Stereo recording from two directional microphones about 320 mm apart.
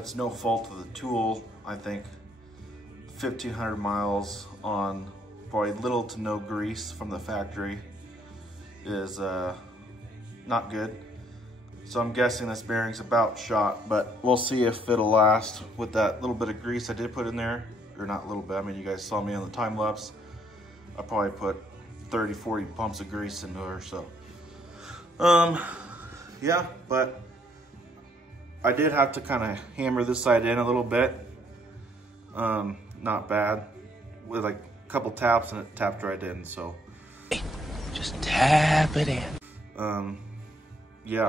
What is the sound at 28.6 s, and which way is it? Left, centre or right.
Speech, centre.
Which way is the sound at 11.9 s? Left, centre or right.
Centre.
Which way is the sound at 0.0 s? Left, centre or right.
Centre.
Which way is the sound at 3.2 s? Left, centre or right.
Centre.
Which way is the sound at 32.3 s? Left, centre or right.
Centre.